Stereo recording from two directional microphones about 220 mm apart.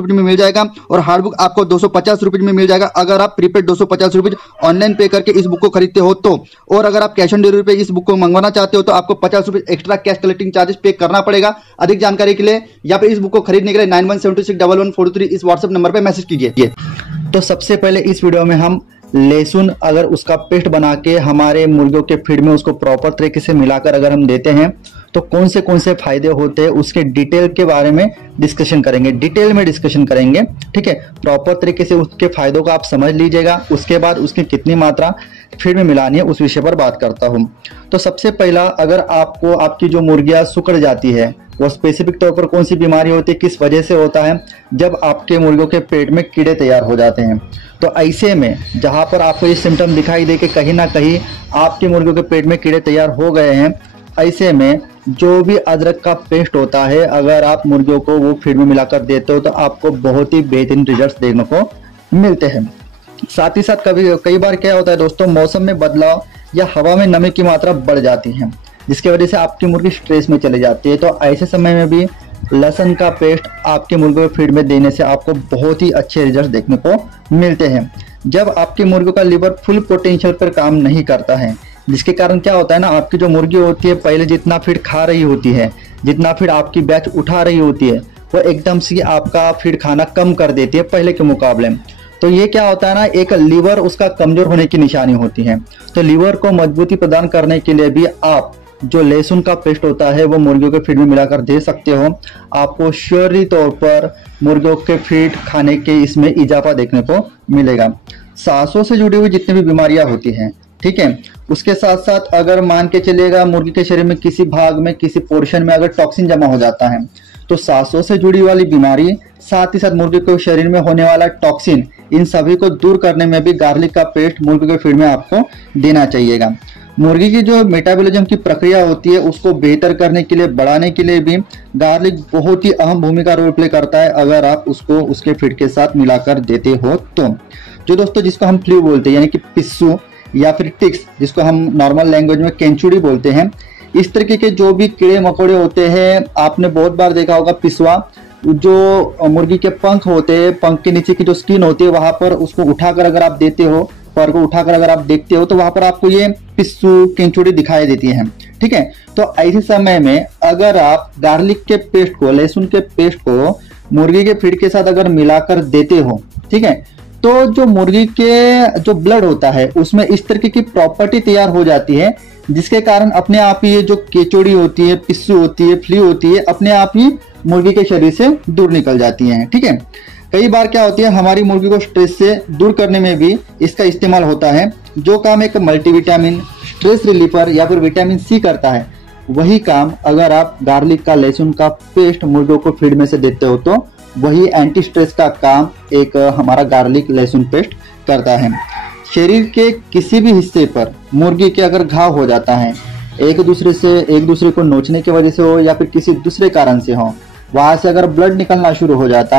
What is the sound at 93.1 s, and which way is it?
Speech, 40° right (ahead or behind).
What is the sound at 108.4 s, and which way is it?
A man's voice, 50° right (ahead or behind).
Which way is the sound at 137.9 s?
35° right (ahead or behind).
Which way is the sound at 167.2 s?
25° right (ahead or behind).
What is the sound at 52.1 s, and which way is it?
Speech, 45° right (ahead or behind).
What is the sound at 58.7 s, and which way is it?
Speech, 40° right (ahead or behind).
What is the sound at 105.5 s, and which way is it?
Speech, 40° right (ahead or behind).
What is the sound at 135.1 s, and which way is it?
A man's voice, 40° right (ahead or behind).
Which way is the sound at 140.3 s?
35° right (ahead or behind).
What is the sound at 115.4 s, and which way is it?
Speech, 40° right (ahead or behind).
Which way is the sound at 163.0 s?
30° right (ahead or behind).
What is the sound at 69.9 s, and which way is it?
Speech, 40° right (ahead or behind).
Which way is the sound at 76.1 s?
50° right (ahead or behind).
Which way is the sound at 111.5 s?
50° right (ahead or behind).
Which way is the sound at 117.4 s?
35° right (ahead or behind).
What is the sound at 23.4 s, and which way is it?
Speech, 40° right (ahead or behind).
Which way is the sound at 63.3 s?
45° right (ahead or behind).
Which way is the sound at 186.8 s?
20° right (ahead or behind).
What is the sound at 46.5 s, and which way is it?
Speech, 40° right (ahead or behind).